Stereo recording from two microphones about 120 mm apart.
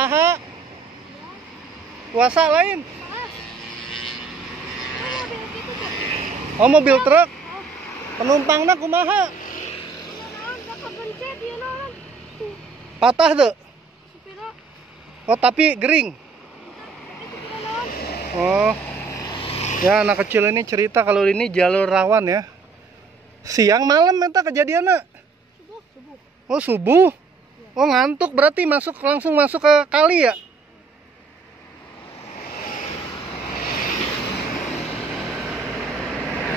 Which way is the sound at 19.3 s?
50° left (ahead or behind).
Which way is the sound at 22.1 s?
25° right (ahead or behind).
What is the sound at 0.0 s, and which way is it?
Vehicle, 20° right (ahead or behind).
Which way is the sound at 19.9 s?
10° right (ahead or behind).